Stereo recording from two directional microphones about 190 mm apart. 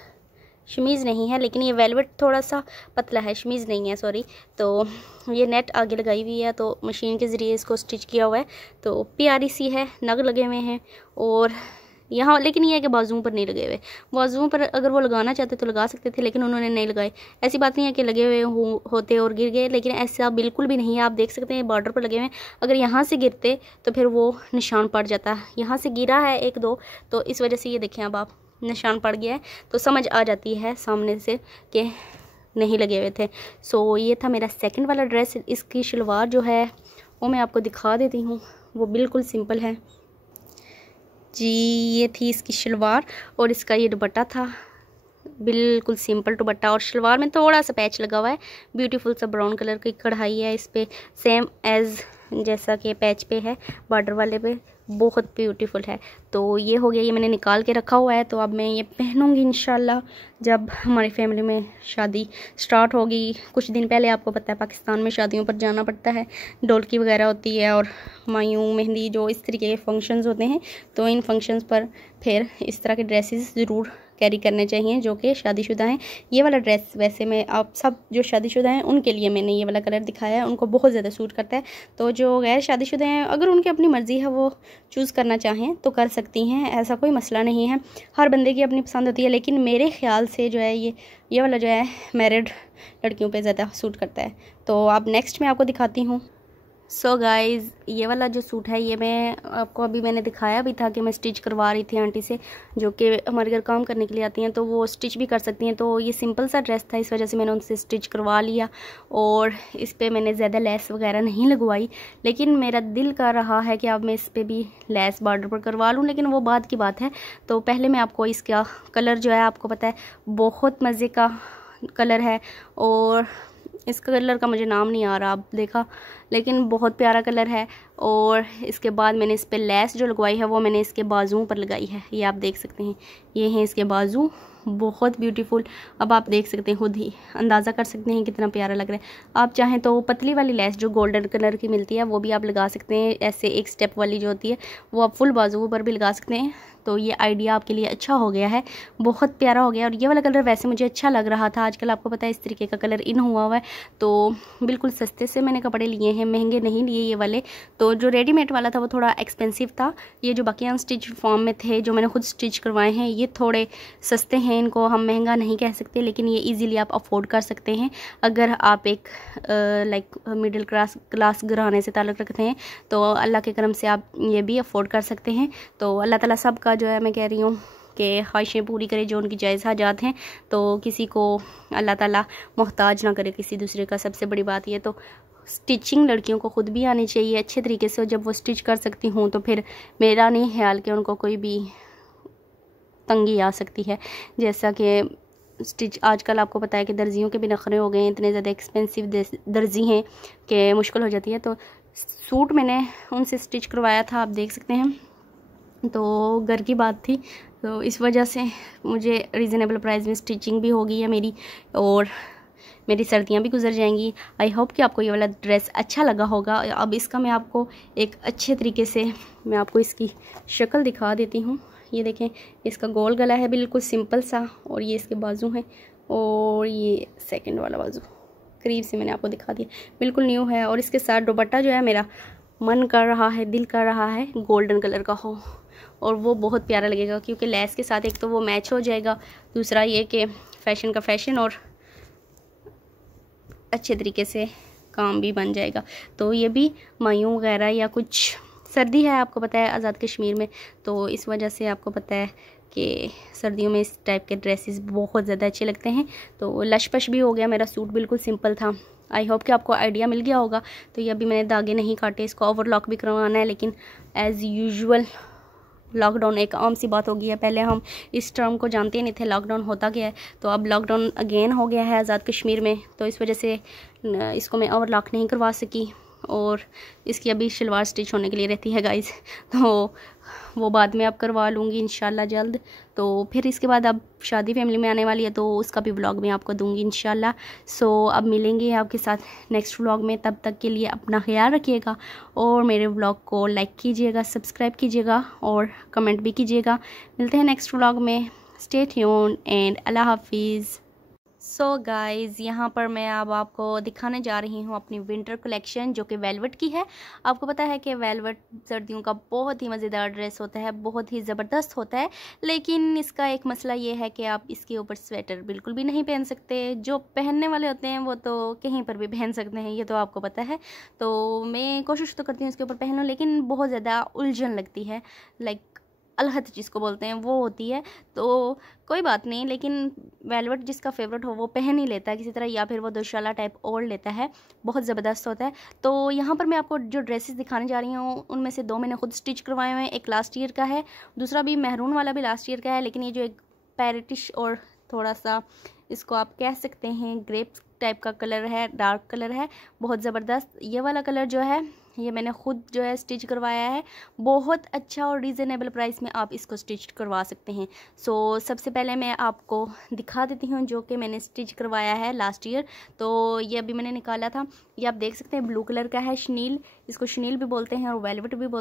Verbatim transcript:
Chemise नहीं है, लेकिन ये वेलवेट थोड़ा सा पतला है, शमीज़ नहीं है सॉरी। तो ये नेट आगे लगाई हुई है, तो मशीन के ज़रिए इसको स्टिच किया हुआ है। तो प्यारी सी है, नग लगे हुए हैं और यहाँ, लेकिन ये है कि बाजुओं पर नहीं लगे हुए। बाजुओं पर अगर वो लगाना चाहते तो लगा सकते थे, लेकिन उन्होंने नहीं लगाए। ऐसी बात नहीं है कि लगे हुए हो, होते और गिर गए, लेकिन ऐसा बिल्कुल भी नहीं है। आप देख सकते हैं बॉर्डर पर लगे हुए हैं। अगर यहाँ से गिरते तो फिर वो निशान पड़ जाता। यहाँ से गिरा है एक दो, तो इस वजह से ये देखें अब आप निशान पड़ गया है, तो समझ आ जाती है सामने से कि नहीं लगे हुए थे। सो ये था मेरा सेकंड वाला ड्रेस। इसकी शलवार जो है वो मैं आपको दिखा देती हूँ, वो बिल्कुल सिंपल है जी। ये थी इसकी शलवार और इसका ये दुपट्टा था, बिल्कुल सिंपल दुपट्टा, और शलवार में थोड़ा सा पैच लगा हुआ है। ब्यूटीफुल सा ब्राउन कलर की कढ़ाई है इस पर, सेम एज जैसा कि पैच पे है बॉर्डर वाले पे, बहुत ब्यूटीफुल है। तो ये हो गया, ये मैंने निकाल के रखा हुआ है। तो अब मैं ये पहनूंगी इंशाल्लाह जब हमारी फैमिली में शादी स्टार्ट होगी। कुछ दिन पहले आपको पता है पाकिस्तान में शादियों पर जाना पड़ता है, ढोलकी वगैरह होती है और मायूं मेहंदी जो इस तरीके के फंक्शंस होते हैं। तो इन फंक्शंस पर फिर इस तरह के ड्रेसेस ज़रूर कैरी करने चाहिए जो कि शादीशुदा हैं। ये वाला ड्रेस वैसे मैं आप सब जो शादीशुदा हैं उनके लिए मैंने ये वाला कलर दिखाया है, उनको बहुत ज़्यादा सूट करता है। तो जो गैर शादीशुदा हैं, अगर उनकी अपनी मर्ज़ी है वो चूज़ करना चाहें तो कर सकती हैं, ऐसा कोई मसला नहीं है। हर बंदे की अपनी पसंद होती है, लेकिन मेरे ख्याल से जो है ये ये वाला जो है मैरिड लड़कियों पे ज़्यादा सूट करता है। तो अब नेक्स्ट मैं आपको दिखाती हूँ। सो so गाइज़, ये वाला जो सूट है ये मैं आपको अभी मैंने दिखाया भी था कि मैं स्टिच करवा रही थी आंटी से, जो कि हमारे घर काम करने के लिए आती हैं, तो वो स्टिच भी कर सकती हैं। तो ये सिंपल सा ड्रेस था, इस वजह से मैंने उनसे स्टिच करवा लिया और इस पर मैंने ज़्यादा लेस वगैरह नहीं लगवाई। लेकिन मेरा दिल कर रहा है कि अब मैं इस पर भी लेस बॉर्डर पर करवा लूँ, लेकिन वो बाद की बात है। तो पहले मैं आपको इसका कलर जो है, आपको पता है बहुत मज़े का कलर है और इस कलर का मुझे नाम नहीं आ रहा, आप देखा, लेकिन बहुत प्यारा कलर है। और इसके बाद मैंने इस पे लेस जो लगवाई है वो मैंने इसके बाजुओं पर लगाई है, ये आप देख सकते हैं, ये हैं इसके बाजू, बहुत ब्यूटीफुल। अब आप देख सकते हैं, खुद ही अंदाज़ा कर सकते हैं कितना प्यारा लग रहा है। आप चाहें तो पतली वाली लेस जो गोल्डन कलर की मिलती है वो भी आप लगा सकते हैं, ऐसे एक स्टेप वाली जो होती है वो आप फुल बाजुओं पर भी लगा सकते हैं। तो ये आइडिया आपके लिए अच्छा हो गया है, बहुत प्यारा हो गया। और ये वाला कलर वैसे मुझे अच्छा लग रहा था, आजकल आपको पता है इस तरीके का कलर इन हुआ हुआ है। तो बिल्कुल सस्ते से मैंने कपड़े लिए हैं, महंगे नहीं लिए ये वाले। तो जो रेडीमेड वाला था वो थोड़ा एक्सपेंसिव था, ये जो बाकी अनस्टिच फॉर्म में थे जो मैंने खुद स्टिच करवाए हैं ये थोड़े सस्ते हैं, इनको हम महंगा नहीं कह सकते, लेकिन ये ईज़िली आप अफोर्ड कर सकते हैं अगर आप एक लाइक मिडिल क्लास क्लास घराने से ताल्लुक़ रखते हैं। तो अल्लाह के करम से आप ये भी अफोर्ड कर सकते हैं। तो अल्लाह ताला सब का जो है मैं कह रही हूँ कि ख्वाहिशें पूरी करे जो उनकी जायज़ हाजात हैं। तो किसी को अल्लाह ताला मोहताज ना करे किसी दूसरे का, सबसे बड़ी बात ये। तो स्टिचिंग लड़कियों को ख़ुद भी आनी चाहिए अच्छे तरीके से, जब वो स्टिच कर सकती हूँ तो फिर मेरा नहीं ख्याल कि उनको कोई भी तंगी आ सकती है। जैसा कि स्टिच आजकल आपको पता है कि दर्जियों के भी नखरे हो गए हैं, इतने ज़्यादा एक्सपेंसिव दर्जी हैं कि मुश्किल हो जाती है। तो सूट मैंने उनसे स्टिच करवाया था, आप देख सकते हैं। तो घर की बात थी, तो इस वजह से मुझे रीज़नेबल प्राइस में स्टिचिंग भी हो गई है मेरी, और मेरी सर्दियाँ भी गुजर जाएंगी। आई होप कि आपको ये वाला ड्रेस अच्छा लगा होगा। अब इसका मैं आपको एक अच्छे तरीके से मैं आपको इसकी शक्ल दिखा देती हूँ। ये देखें, इसका गोल गला है बिल्कुल सिंपल सा, और ये इसके बाजू हैं, और ये सेकंड वाला बाजू करीब से मैंने आपको दिखा दिया, बिल्कुल न्यू है। और इसके साथ दुपट्टा जो है मेरा मन कर रहा है, दिल कर रहा है गोल्डन कलर का हो, और वो बहुत प्यारा लगेगा क्योंकि लेस के साथ एक तो वो मैच हो जाएगा, दूसरा ये कि फ़ैशन का फ़ैशन और अच्छे तरीके से काम भी बन जाएगा। तो ये भी मायूं वगैरह या कुछ सर्दी है, आपको पता है आज़ाद कश्मीर में, तो इस वजह से आपको पता है कि सर्दियों में इस टाइप के ड्रेसेस बहुत ज़्यादा अच्छे लगते हैं। तो लशपश भी हो गया, मेरा सूट बिल्कुल सिंपल था। आई होप कि आपको आइडिया मिल गया होगा। तो ये अभी मैंने धागे नहीं काटे, इसको ओवरलॉक भी करवाना है, लेकिन एज़ यूजुअल लॉकडाउन एक आम सी बात हो गई है। पहले हम इस टर्म को जानते नहीं थे लॉकडाउन होता क्या है, तो अब लॉकडाउन अगेन हो गया है आज़ाद कश्मीर में, तो इस वजह से इसको मैं ओवरलॉक नहीं करवा सकी, और इसकी अभी शलवार स्टिच होने के लिए रहती है गाइस, तो वो बाद में अब करवा लूँगी इंशाल्लाह जल्द। तो फिर इसके बाद अब शादी फैमिली में आने वाली है, तो उसका भी व्लॉग मैं आपको दूंगी इंशाल्लाह। सो अब मिलेंगे आपके साथ नेक्स्ट व्लॉग में, तब तक के लिए अपना ख्याल रखिएगा, और मेरे व्लॉग को लाइक कीजिएगा, सब्सक्राइब कीजिएगा, और कमेंट भी कीजिएगा। मिलते हैं नेक्स्ट व्लॉग में। स्टे ट्यून्ड एंड अल्लाह हाफिज़। सो गाइज़, यहाँ पर मैं अब आपको दिखाने जा रही हूँ अपनी विंटर कलेक्शन, जो कि वेलवेट की है। आपको पता है कि वेलवेट सर्दियों का बहुत ही मज़ेदार ड्रेस होता है, बहुत ही ज़बरदस्त होता है, लेकिन इसका एक मसला ये है कि आप इसके ऊपर स्वेटर बिल्कुल भी नहीं पहन सकते। जो पहनने वाले होते हैं वो तो कहीं पर भी पहन सकते हैं, ये तो आपको पता है। तो मैं कोशिश तो करती हूँ इसके ऊपर पहनूँ, लेकिन बहुत ज़्यादा उलझन लगती है, लाइक अलहत जिसको बोलते हैं वो होती है। तो कोई बात नहीं, लेकिन वेलवेट जिसका फेवरेट हो वो पहन ही लेता है किसी तरह, या फिर वो दोशाला टाइप ओढ़ लेता है, बहुत ज़बरदस्त होता है। तो यहाँ पर मैं आपको जो ड्रेसेस दिखाने जा रही हूँ उनमें से दो मैंने खुद स्टिच करवाए हुए हैं। एक लास्ट ईयर का है, दूसरा भी महरून वाला भी लास्ट ईयर का है, लेकिन ये जो एक पैरेटिश और थोड़ा सा इसको आप कह सकते हैं ग्रेप्स टाइप का कलर है, डार्क कलर है, बहुत ज़बरदस्त। ये वाला कलर जो है ये मैंने खुद जो है स्टिच करवाया है, बहुत अच्छा और रीज़नेबल प्राइस में आप इसको स्टिच करवा सकते हैं। सो सबसे पहले मैं आपको दिखा देती हूँ जो कि मैंने स्टिच करवाया है लास्ट ईयर। तो ये अभी मैंने निकाला था, ये आप देख सकते हैं ब्लू कलर का है, शनील, इसको शनील भी बोलते हैं और वेलवेट भी बोलते हैं।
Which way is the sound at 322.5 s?
15° left (ahead or behind).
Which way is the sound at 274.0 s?
10° left (ahead or behind).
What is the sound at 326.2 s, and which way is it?
A woman's voice, centre (ahead or behind).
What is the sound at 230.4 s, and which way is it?
A woman's voice, 5° left (ahead or behind).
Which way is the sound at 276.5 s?
Centre (ahead or behind).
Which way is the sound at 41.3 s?
Centre (ahead or behind).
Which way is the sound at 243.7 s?
Centre (ahead or behind).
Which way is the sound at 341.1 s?
15° left (ahead or behind).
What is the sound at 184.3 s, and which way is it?
A woman's voice, 5° left (ahead or behind).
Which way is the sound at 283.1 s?
5° left (ahead or behind).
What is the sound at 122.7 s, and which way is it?
A woman's voice, 15° right (ahead or behind).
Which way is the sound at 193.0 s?
5° left (ahead or behind).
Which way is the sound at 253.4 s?
Centre (ahead or behind).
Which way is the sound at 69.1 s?
Centre (ahead or behind).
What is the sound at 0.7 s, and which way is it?
A woman's voice, 5° left (ahead or behind).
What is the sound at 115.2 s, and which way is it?
A woman's voice, 5° left (ahead or behind).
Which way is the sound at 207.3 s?
Centre (ahead or behind).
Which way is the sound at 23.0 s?
5° left (ahead or behind).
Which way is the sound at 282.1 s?
15° left (ahead or behind).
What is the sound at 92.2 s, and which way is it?
A woman's voice, centre (ahead or behind).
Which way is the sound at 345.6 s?
20° left (ahead or behind).